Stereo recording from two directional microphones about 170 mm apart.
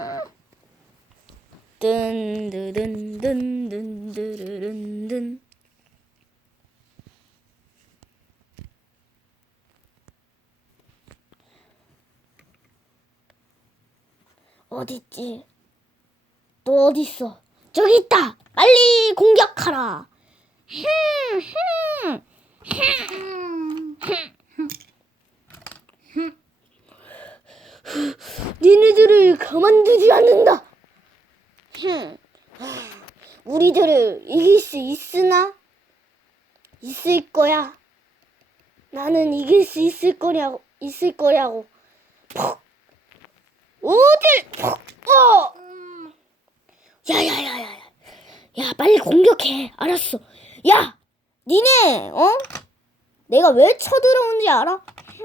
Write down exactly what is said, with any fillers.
든든든든든든든. 어딨지? 너 어딨어? 저기 있다! 빨리 공격하라! 니네들을 가만두지 않는다! 우리들을 이길 수 있으나? 있을 거야. 나는 이길 수 있을 거냐고, 있을 거냐고. 퍽! 어딜! 퍽! 어! 야야야야야! 야, 빨리 공격해. 알았어. 야! 니네, 어? 내가 왜 쳐들어온지 알아?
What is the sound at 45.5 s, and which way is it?
Baby cry, 50° right (ahead or behind).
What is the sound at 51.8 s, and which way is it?
A child's voice, 40° left (ahead or behind).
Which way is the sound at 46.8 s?
Centre (ahead or behind).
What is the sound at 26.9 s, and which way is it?
Gasp, 10° left (ahead or behind).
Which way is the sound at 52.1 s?
20° left (ahead or behind).